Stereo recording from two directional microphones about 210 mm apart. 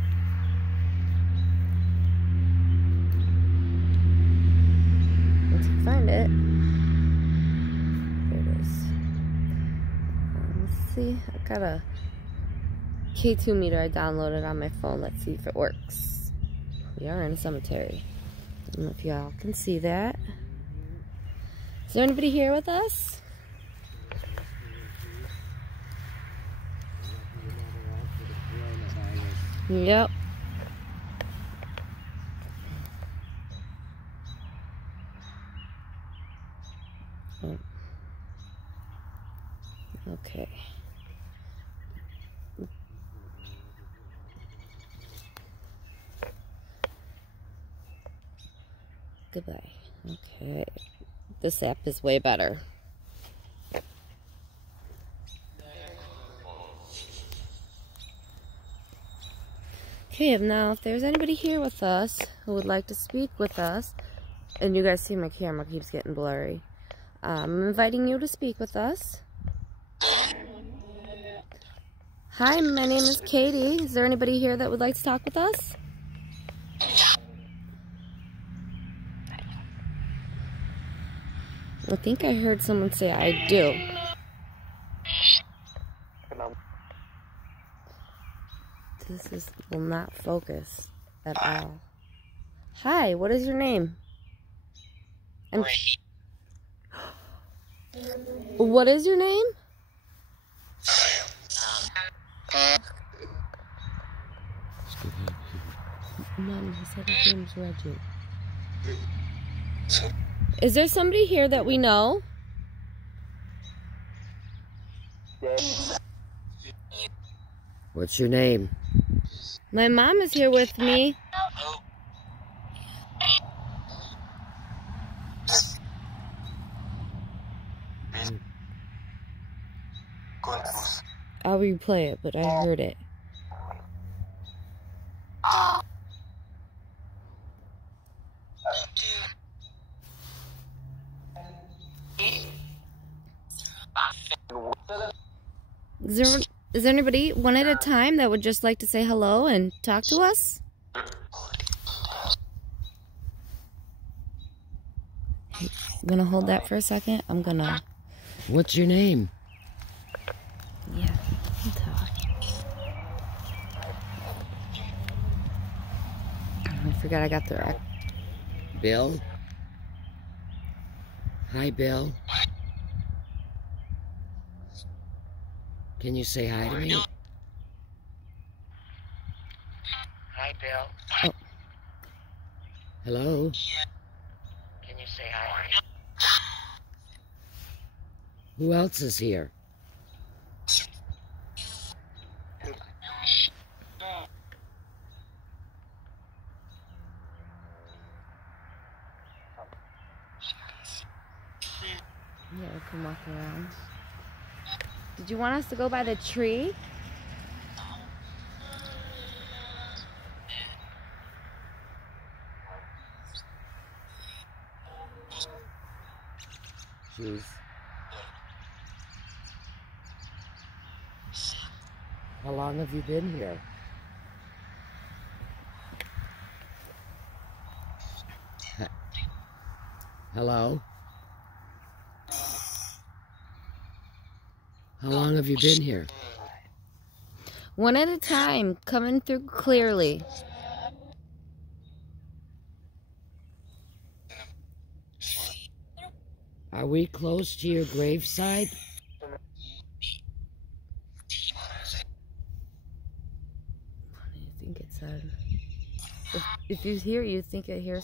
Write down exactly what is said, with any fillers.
Once you find it, here it is. Um, let's see, I got a K two meter I downloaded on my phone. Let's see if it works. We are in a cemetery. I don't know if y'all can see that. Is there anybody here with us? Yep. Okay. Goodbye. Okay. This app is way better. Okay, now if there's anybody here with us who would like to speak with us, and you guys see my camera keeps getting blurry, I'm inviting you to speak with us. Hi, my name is Katie. Is there anybody here that would like to talk with us? I think I heard someone say I do. This is, will not focus at all. Hi, what is your name? I'm, what is your name? Mommy, he said his name's Reggie. Is there somebody here that we know? What's your name? My mom is here with me. I'll replay it, but I heard it. Is there, is there anybody, one at a time, that would just like to say hello and talk to us? I'm gonna hold that for a second. I'm gonna... What's your name? Yeah, I can tell. I forgot I got the rec. Bill? Hi, Bill. Can you say hi to me? Hi, Bill. Oh. Hello? Can you say hi? Who else is here? Yeah, we can walk around. Did you want us to go by the tree? Jeez. How long have you been here? Hello? How long have you been here? One at a time, coming through clearly. Are we close to your graveside? What do you think it said? If, if you hear, you think it hears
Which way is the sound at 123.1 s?
5° left (ahead or behind).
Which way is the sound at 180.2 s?
45° left (ahead or behind).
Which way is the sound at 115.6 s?
20° right (ahead or behind).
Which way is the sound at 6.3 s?
60° right (ahead or behind).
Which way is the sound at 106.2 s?
10° left (ahead or behind).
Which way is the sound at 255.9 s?
40° left (ahead or behind).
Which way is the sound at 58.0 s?
55° right (ahead or behind).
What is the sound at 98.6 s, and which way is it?
Speech, 20° right (ahead or behind).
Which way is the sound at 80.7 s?
60° right (ahead or behind).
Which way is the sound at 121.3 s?
Centre (ahead or behind).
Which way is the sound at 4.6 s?
35° right (ahead or behind).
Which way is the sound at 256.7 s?
15° left (ahead or behind).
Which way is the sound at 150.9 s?
5° left (ahead or behind).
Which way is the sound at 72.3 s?
15° right (ahead or behind).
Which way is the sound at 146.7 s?
40° right (ahead or behind).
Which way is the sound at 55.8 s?
20° right (ahead or behind).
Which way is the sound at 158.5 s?
60° left (ahead or behind).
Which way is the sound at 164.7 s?
25° left (ahead or behind).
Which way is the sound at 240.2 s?
55° left (ahead or behind).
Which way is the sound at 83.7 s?
40° right (ahead or behind).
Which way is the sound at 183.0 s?
55° left (ahead or behind).